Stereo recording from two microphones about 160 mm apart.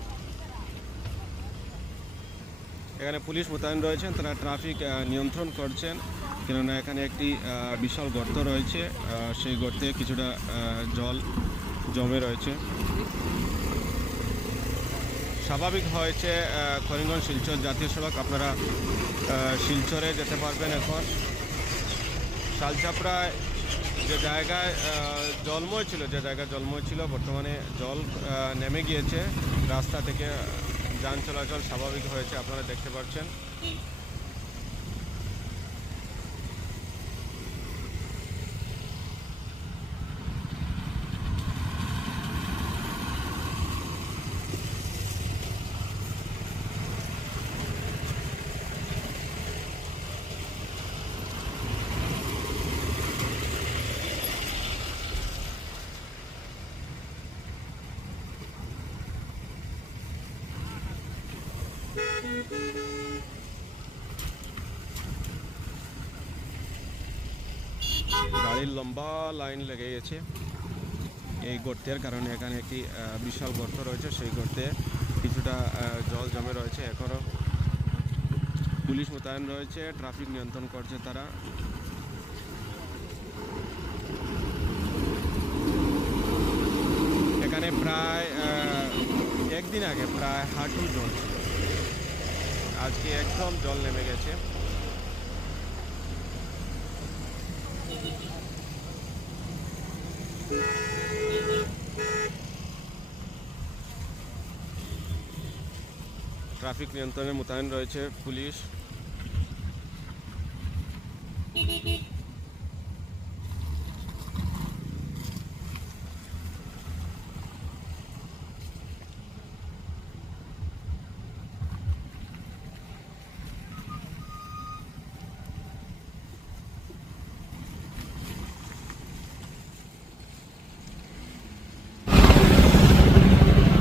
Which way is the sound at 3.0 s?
10° right (ahead or behind).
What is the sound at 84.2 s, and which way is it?
Vehicle, 25° right (ahead or behind).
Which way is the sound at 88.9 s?
30° right (ahead or behind).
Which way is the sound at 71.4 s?
10° right (ahead or behind).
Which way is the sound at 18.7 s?
35° right (ahead or behind).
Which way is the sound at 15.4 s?
5° right (ahead or behind).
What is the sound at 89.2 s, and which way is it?
Vehicle, 35° right (ahead or behind).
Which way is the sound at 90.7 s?
45° right (ahead or behind).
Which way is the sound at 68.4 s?
5° right (ahead or behind).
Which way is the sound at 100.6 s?
60° right (ahead or behind).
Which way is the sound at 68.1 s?
25° right (ahead or behind).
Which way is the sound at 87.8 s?
10° right (ahead or behind).